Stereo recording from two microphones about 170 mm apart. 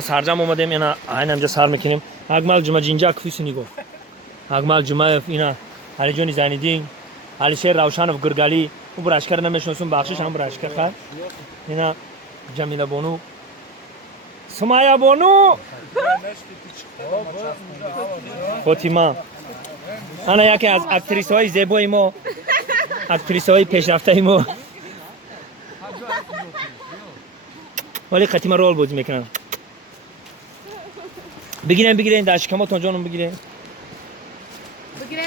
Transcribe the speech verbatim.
Sarjam omadem yana aynamja sar mekinیم. Akmal Juma jinja kufisini gofت. Akmal Jumayev اینا علی جون زنیدین علی شیر روشنов گرگالی او براشکر نمیشناسون بخشش هم براشکر خواهد اینا جمیله بانو سمایا بانو فاطمه انا یکی از اکتریس های زیبای ما اکتریس های پیشرفته ما ولی قطیمه رول بازی میکنن بگیرین بگیرین داشت کماتون جانم بگیرین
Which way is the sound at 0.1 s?
Centre (ahead or behind).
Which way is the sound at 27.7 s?
50° right (ahead or behind).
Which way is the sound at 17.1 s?
50° left (ahead or behind).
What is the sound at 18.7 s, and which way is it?
A man's voice, 40° right (ahead or behind).